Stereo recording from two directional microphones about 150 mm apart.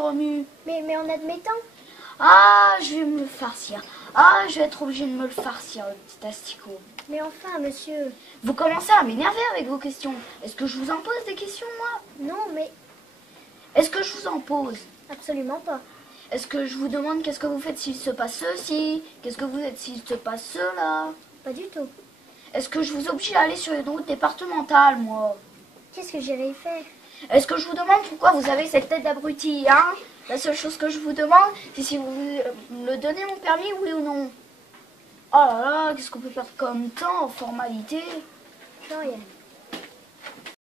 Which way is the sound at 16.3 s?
5° left (ahead or behind).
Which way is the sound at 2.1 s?
10° left (ahead or behind).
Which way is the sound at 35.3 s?
5° left (ahead or behind).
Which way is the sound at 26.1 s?
15° right (ahead or behind).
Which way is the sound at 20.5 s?
5° left (ahead or behind).